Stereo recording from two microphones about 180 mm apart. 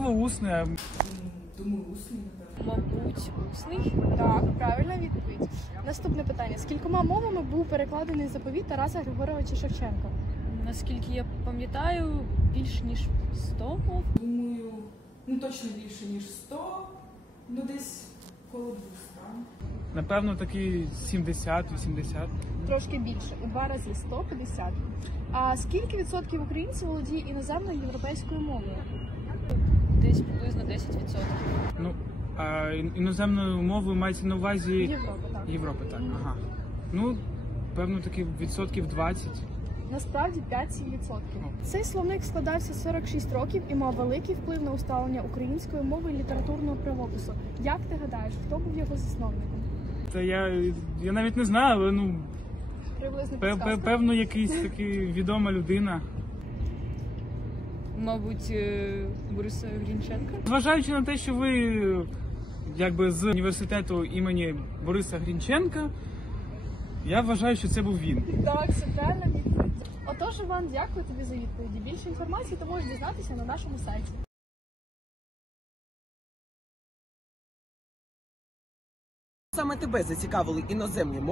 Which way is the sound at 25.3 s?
40° right (ahead or behind).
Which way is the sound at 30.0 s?
Centre (ahead or behind).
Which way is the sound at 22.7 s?
45° right (ahead or behind).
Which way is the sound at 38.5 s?
10° right (ahead or behind).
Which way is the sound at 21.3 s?
Centre (ahead or behind).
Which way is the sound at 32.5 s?
5° right (ahead or behind).